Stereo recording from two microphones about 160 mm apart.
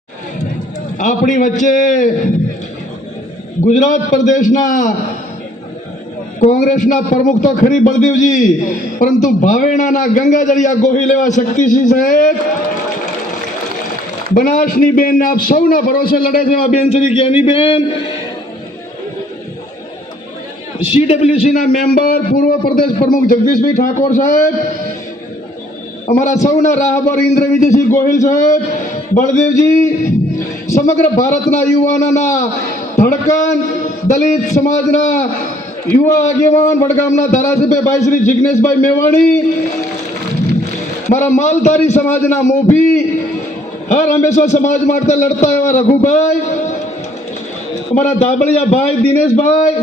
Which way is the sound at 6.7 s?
50° left (ahead or behind).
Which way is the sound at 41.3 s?
45° left (ahead or behind).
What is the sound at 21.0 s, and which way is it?
A man's voice, 45° left (ahead or behind).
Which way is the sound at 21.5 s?
70° left (ahead or behind).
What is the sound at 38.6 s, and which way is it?
Speech, 15° left (ahead or behind).